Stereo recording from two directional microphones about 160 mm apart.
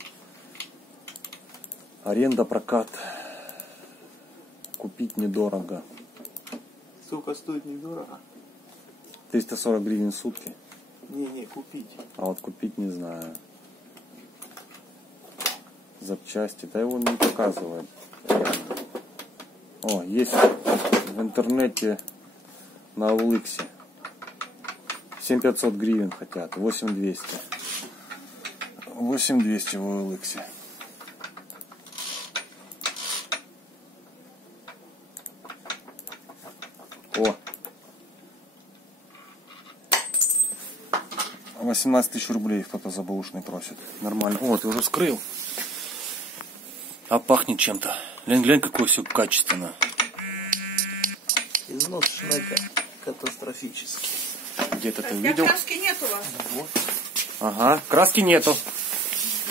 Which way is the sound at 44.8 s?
Centre (ahead or behind).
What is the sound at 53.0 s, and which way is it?
Speech, 20° left (ahead or behind).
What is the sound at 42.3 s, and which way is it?
Speech, 10° left (ahead or behind).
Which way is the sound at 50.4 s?
60° right (ahead or behind).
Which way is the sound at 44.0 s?
15° right (ahead or behind).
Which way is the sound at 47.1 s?
10° right (ahead or behind).